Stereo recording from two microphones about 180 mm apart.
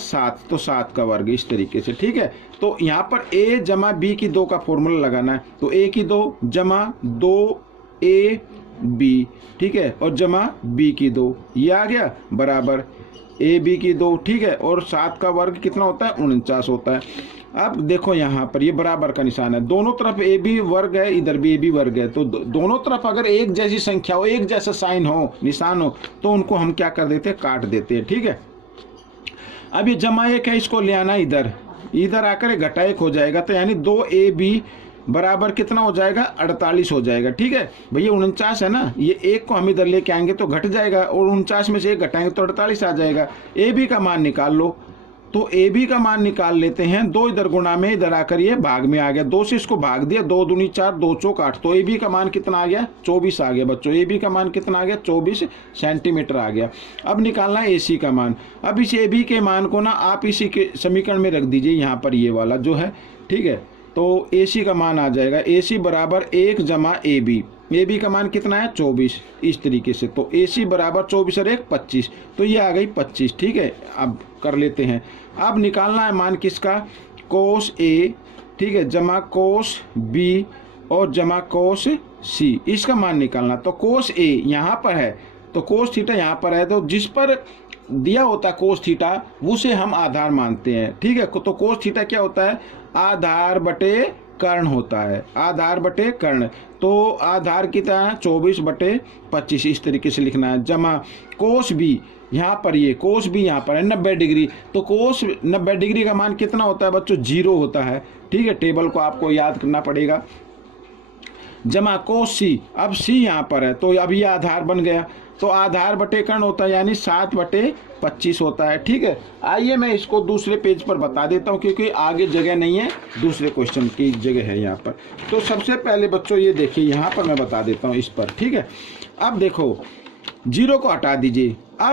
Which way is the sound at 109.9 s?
45° left (ahead or behind).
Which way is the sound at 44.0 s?
45° left (ahead or behind).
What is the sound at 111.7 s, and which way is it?
Speech, 45° left (ahead or behind).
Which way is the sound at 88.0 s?
40° left (ahead or behind).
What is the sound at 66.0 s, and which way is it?
Speech, 45° left (ahead or behind).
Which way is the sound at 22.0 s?
40° left (ahead or behind).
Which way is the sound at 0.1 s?
45° left (ahead or behind).